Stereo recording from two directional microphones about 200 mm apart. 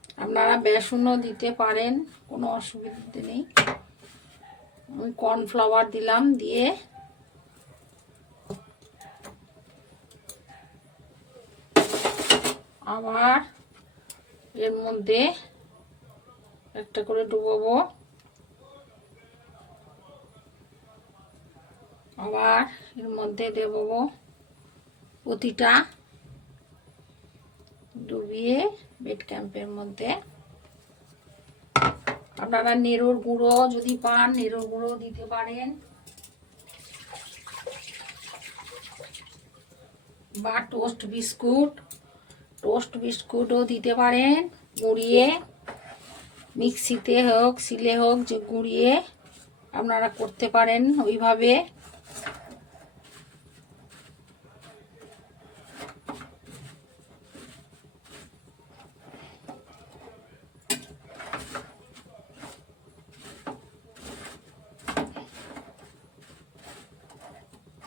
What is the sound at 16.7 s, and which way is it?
Speech, 30° left (ahead or behind).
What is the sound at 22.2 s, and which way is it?
Speech, 40° left (ahead or behind).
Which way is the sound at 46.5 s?
30° left (ahead or behind).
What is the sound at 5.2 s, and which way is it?
Speech, 30° left (ahead or behind).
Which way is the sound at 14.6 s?
30° left (ahead or behind).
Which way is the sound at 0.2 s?
35° left (ahead or behind).